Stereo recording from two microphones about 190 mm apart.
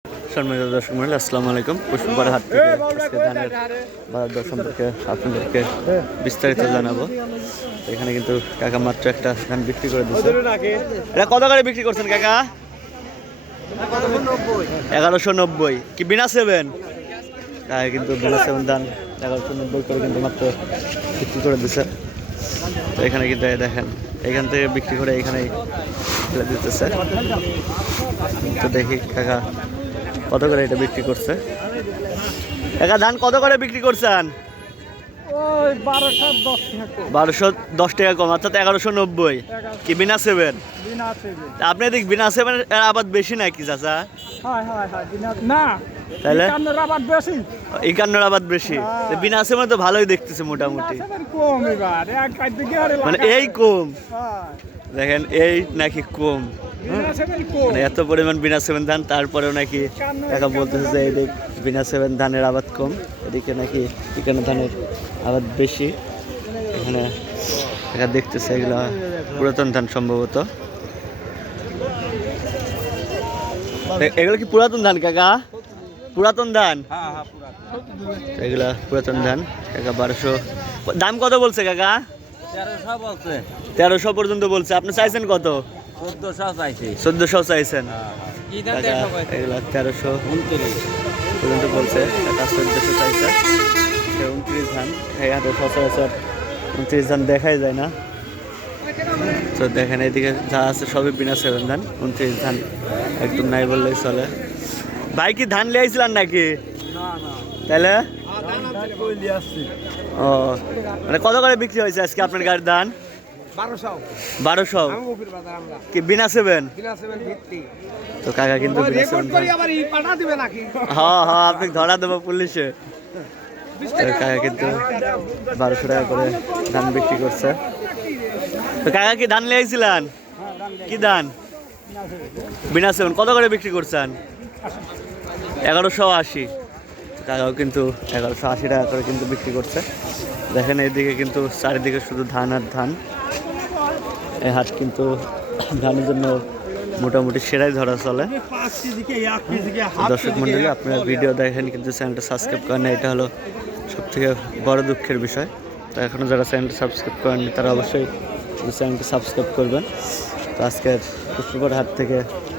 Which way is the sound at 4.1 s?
10° left (ahead or behind).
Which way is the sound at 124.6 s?
45° right (ahead or behind).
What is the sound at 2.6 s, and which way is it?
Speech, 60° right (ahead or behind).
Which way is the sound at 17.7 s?
5° left (ahead or behind).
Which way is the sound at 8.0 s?
15° left (ahead or behind).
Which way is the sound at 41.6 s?
5° left (ahead or behind).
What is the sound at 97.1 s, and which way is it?
Speech, 10° left (ahead or behind).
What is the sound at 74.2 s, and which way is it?
Speech, 15° left (ahead or behind).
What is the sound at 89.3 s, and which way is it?
Speech, 5° left (ahead or behind).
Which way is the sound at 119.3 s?
45° right (ahead or behind).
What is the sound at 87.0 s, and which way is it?
Speech, 5° left (ahead or behind).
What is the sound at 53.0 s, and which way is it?
A man's voice, 10° left (ahead or behind).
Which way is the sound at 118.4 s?
10° left (ahead or behind).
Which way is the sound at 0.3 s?
5° left (ahead or behind).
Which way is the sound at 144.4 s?
25° left (ahead or behind).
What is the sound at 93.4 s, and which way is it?
Vehicle, 55° right (ahead or behind).